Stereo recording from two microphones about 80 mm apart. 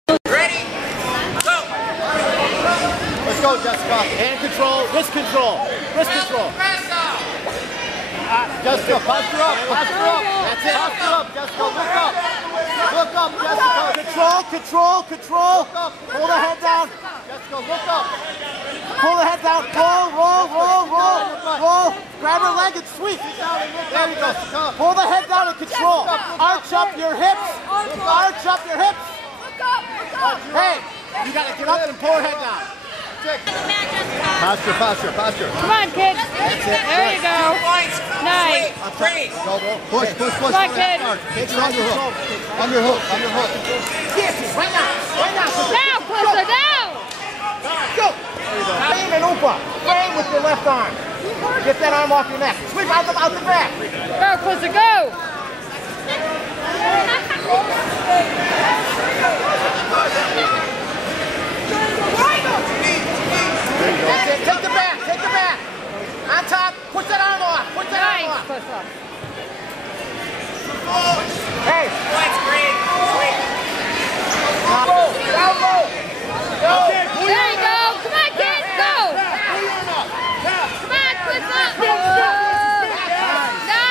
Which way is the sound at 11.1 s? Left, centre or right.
Centre.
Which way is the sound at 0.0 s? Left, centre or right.
Centre.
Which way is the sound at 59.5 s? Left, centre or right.
Centre.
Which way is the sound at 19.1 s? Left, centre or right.
Right.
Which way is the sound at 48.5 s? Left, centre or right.
Centre.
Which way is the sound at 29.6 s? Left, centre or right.
Centre.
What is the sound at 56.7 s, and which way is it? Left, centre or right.
Chatter, centre.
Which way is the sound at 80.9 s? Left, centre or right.
Centre.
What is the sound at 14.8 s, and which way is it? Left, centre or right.
Speech, centre.